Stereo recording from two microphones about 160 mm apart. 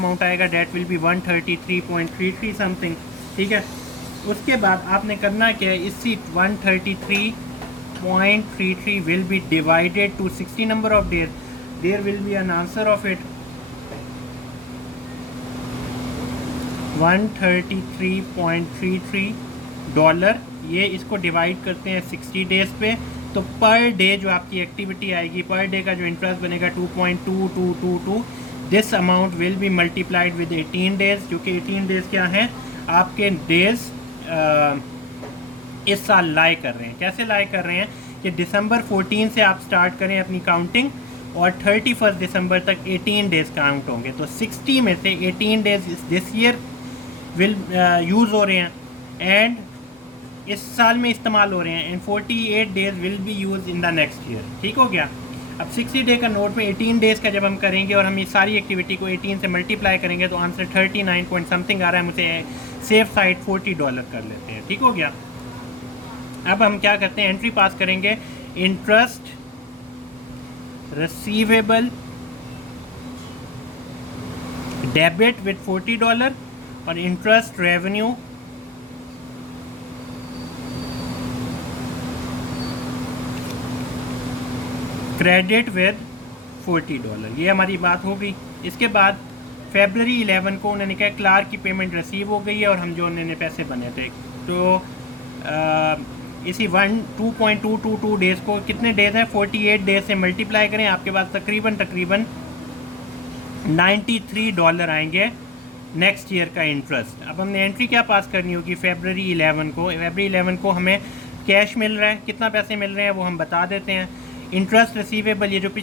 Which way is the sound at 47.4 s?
75° left (ahead or behind).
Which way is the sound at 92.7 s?
70° left (ahead or behind).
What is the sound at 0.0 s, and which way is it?
Speech, 70° left (ahead or behind).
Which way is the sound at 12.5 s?
75° left (ahead or behind).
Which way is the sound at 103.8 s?
75° left (ahead or behind).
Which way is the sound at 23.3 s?
80° left.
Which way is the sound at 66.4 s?
70° left (ahead or behind).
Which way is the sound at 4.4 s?
75° left (ahead or behind).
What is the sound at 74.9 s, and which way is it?
Speech, 75° left (ahead or behind).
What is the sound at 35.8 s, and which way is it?
Speech, 70° left (ahead or behind).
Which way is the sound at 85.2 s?
70° left (ahead or behind).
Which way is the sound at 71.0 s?
75° left (ahead or behind).